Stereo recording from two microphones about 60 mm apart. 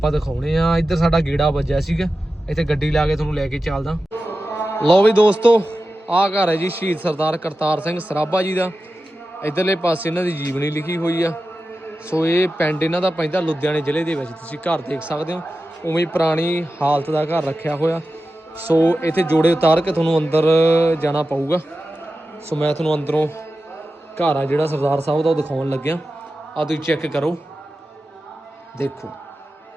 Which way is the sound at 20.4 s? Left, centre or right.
Left.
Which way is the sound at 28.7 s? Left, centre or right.
Left.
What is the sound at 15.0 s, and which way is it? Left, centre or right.
A man's voice, left.